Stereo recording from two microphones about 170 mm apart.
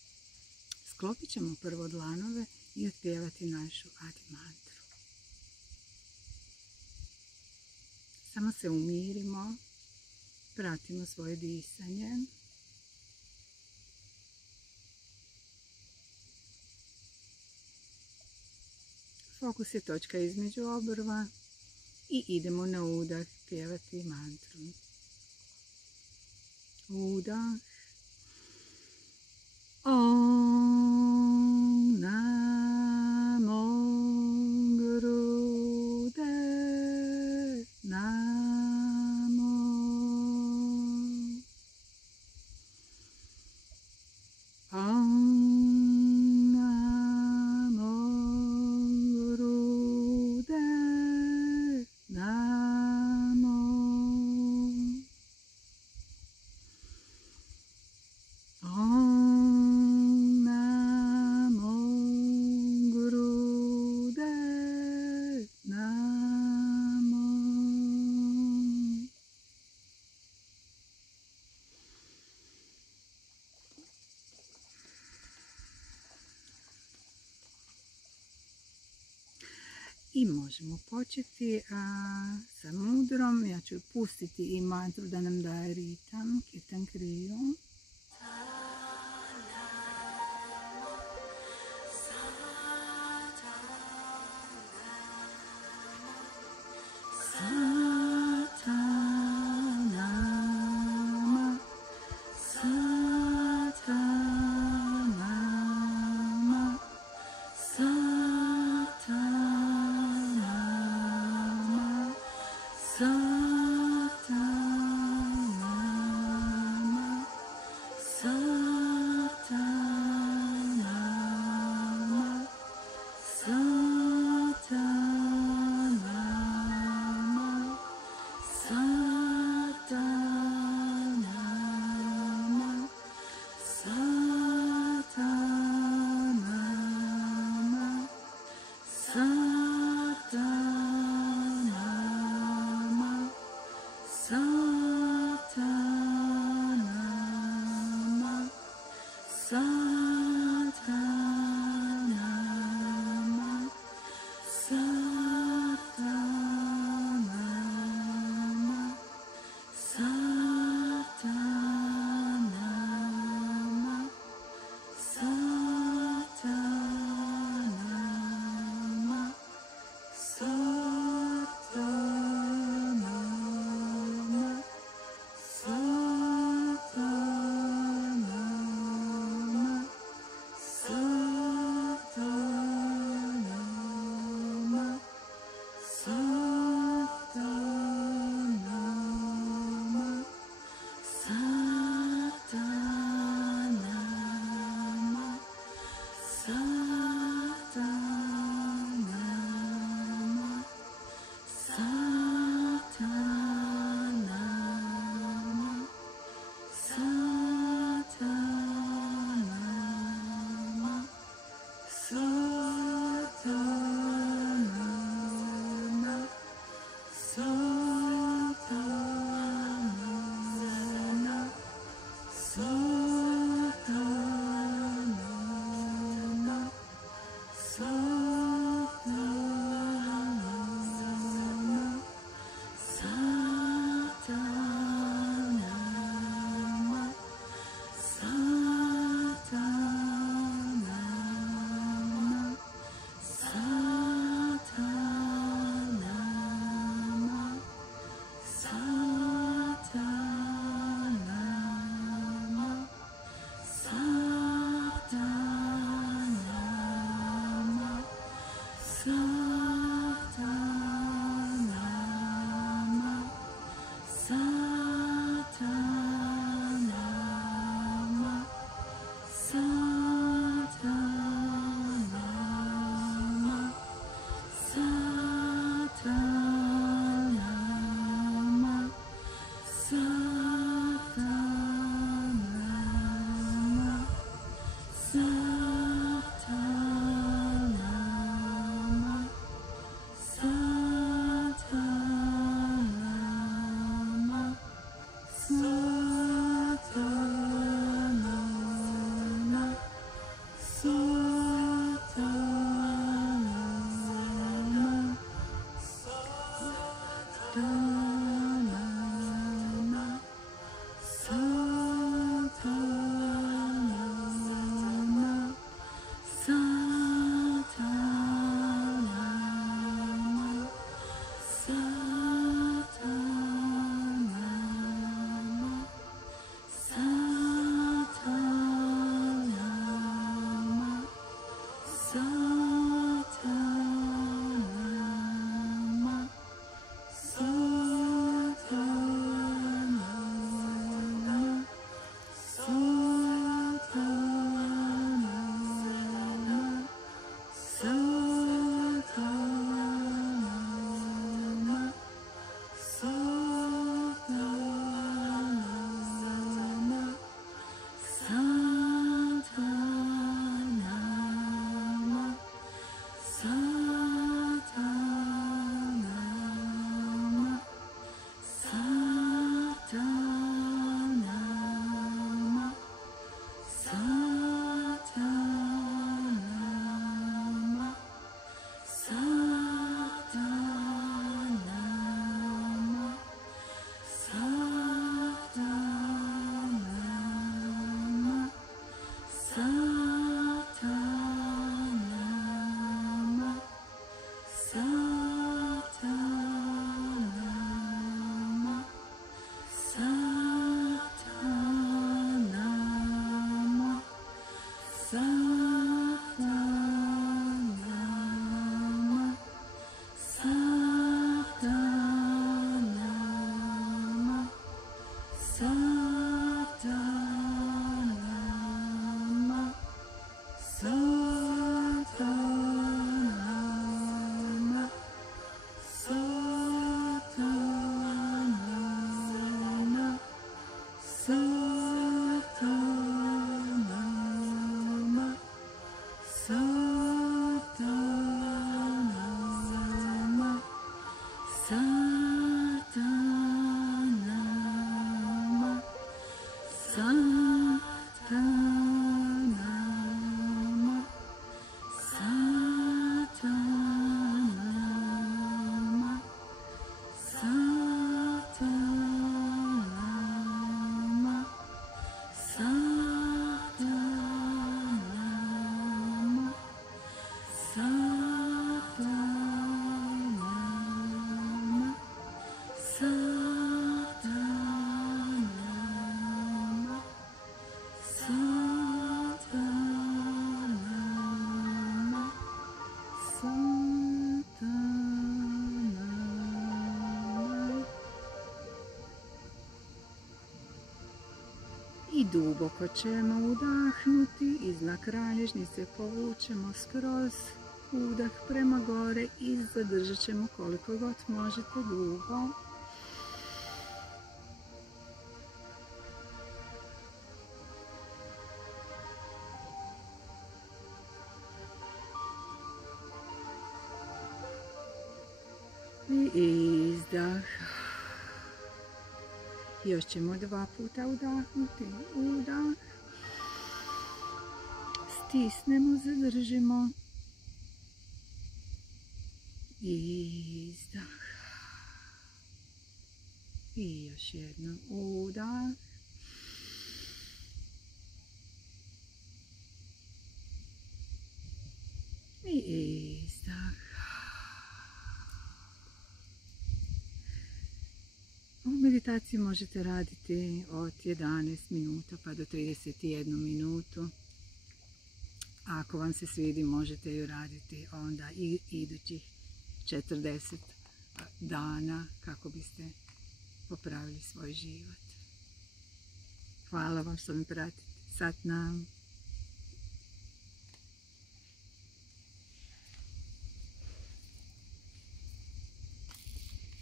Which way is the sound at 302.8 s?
25° left (ahead or behind).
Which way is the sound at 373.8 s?
25° left (ahead or behind).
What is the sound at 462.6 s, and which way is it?
Music, 25° left (ahead or behind).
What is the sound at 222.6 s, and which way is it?
Music, 25° left (ahead or behind).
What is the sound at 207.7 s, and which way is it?
Music, 25° left (ahead or behind).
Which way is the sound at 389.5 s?
25° left (ahead or behind).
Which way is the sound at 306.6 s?
25° left (ahead or behind).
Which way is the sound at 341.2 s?
25° left (ahead or behind).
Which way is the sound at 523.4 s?
5° left (ahead or behind).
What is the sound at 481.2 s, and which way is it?
Music, 25° left (ahead or behind).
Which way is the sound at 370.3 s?
25° left (ahead or behind).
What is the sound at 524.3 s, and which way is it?
Music, 25° left (ahead or behind).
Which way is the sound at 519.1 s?
25° left (ahead or behind).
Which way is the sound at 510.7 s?
30° left (ahead or behind).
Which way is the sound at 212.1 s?
25° left (ahead or behind).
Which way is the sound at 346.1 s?
25° left (ahead or behind).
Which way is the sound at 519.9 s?
5° left (ahead or behind).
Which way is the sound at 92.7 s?
25° left (ahead or behind).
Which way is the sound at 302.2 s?
25° left (ahead or behind).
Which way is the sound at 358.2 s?
25° left (ahead or behind).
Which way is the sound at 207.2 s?
25° left (ahead or behind).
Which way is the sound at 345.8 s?
25° left (ahead or behind).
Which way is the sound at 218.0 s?
25° left (ahead or behind).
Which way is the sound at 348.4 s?
25° left (ahead or behind).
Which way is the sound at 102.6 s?
25° left (ahead or behind).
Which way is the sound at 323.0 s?
25° left (ahead or behind).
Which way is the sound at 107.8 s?
25° left (ahead or behind).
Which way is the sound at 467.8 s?
25° left (ahead or behind).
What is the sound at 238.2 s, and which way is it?
Music, 25° left (ahead or behind).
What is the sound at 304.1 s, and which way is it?
Music, 25° left (ahead or behind).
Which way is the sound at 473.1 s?
25° left (ahead or behind).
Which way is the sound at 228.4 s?
25° left (ahead or behind).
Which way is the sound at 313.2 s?
25° left (ahead or behind).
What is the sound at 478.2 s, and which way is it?
Music, 25° left (ahead or behind).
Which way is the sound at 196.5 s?
25° left (ahead or behind).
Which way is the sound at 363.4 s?
25° left (ahead or behind).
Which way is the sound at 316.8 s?
25° left (ahead or behind).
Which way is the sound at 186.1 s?
25° left (ahead or behind).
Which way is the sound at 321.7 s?
25° left (ahead or behind).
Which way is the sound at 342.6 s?
25° left (ahead or behind).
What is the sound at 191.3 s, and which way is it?
Music, 25° left (ahead or behind).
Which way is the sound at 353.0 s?
20° left (ahead or behind).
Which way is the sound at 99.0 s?
25° left (ahead or behind).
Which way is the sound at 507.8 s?
25° left (ahead or behind).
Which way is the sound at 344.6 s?
25° left (ahead or behind).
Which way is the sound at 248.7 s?
25° left (ahead or behind).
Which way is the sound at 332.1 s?
25° left (ahead or behind).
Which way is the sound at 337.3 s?
25° left (ahead or behind).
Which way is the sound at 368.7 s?
25° left (ahead or behind).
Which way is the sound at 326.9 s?
25° left (ahead or behind).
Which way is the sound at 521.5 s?
25° left (ahead or behind).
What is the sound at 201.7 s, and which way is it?
Music, 25° left (ahead or behind).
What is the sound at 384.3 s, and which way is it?
Music, 25° left (ahead or behind).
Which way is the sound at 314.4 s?
25° left (ahead or behind).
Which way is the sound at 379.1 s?
25° left (ahead or behind).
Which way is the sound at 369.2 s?
25° left (ahead or behind).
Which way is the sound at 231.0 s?
20° left (ahead or behind).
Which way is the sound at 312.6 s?
25° left (ahead or behind).